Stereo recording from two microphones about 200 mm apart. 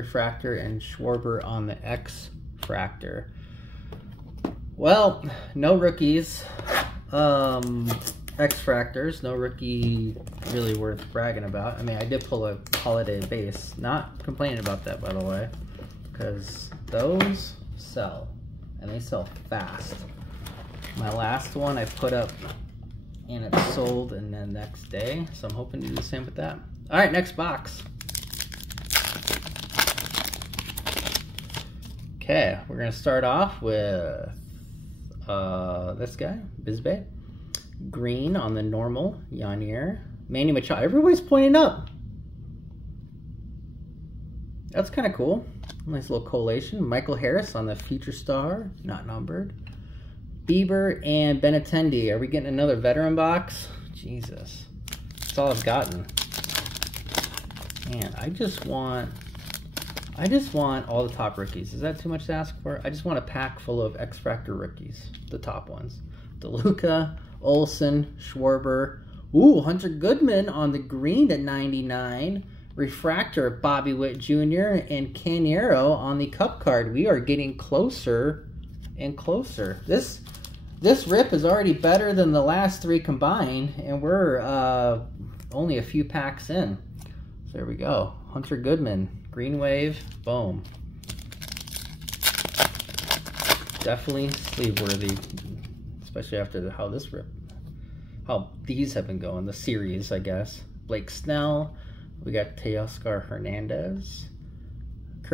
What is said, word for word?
fractor and Schwarber on the X fractor. Well, no rookies. Um, X fractors, no rookie really worth bragging about. I mean, I did pull a Holiday base. Not complaining about that, by the way, because those sell, and they sell fast. My last one I put up, and it sold in the next day, so I'm hoping to do the same with that. All right, next box. Okay, we're gonna start off with uh, this guy, Bisbee. Green on the normal, Yanier. Manny Machado, everybody's pointing up. That's kind of cool. Nice little collation. Michael Harris on the Future Star, not numbered. Bieber and Benintendi. Are we getting another veteran box? Jesus, that's all I've gotten. Man, I just want, I just want all the top rookies. Is that too much to ask for? I just want a pack full of X-Fractor rookies, the top ones. DeLuca, Olsen, Schwarber. Ooh, Hunter Goodman on the green at ninety-nine. Refractor, Bobby Witt Junior And Caniero on the cup card. We are getting closer and closer. This this rip is already better than the last three combined, and we're uh, only a few packs in. So there we go. Hunter Goodman, Green Wave, boom. Definitely sleeve worthy, especially after the, how this rip, how these have been going, the series, I guess. Blake Snell, we got Teoscar Hernandez,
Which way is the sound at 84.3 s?
10° left (ahead or behind).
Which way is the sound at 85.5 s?
5° left (ahead or behind).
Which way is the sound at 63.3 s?
10° left (ahead or behind).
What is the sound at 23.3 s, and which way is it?
Speech, 25° left (ahead or behind).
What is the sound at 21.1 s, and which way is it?
Speech, 10° left (ahead or behind).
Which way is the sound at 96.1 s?
10° left (ahead or behind).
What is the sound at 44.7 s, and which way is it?
Speech, 5° left (ahead or behind).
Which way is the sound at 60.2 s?
10° left (ahead or behind).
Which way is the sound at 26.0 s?
5° right (ahead or behind).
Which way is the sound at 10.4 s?
15° left (ahead or behind).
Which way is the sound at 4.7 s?
Centre (ahead or behind).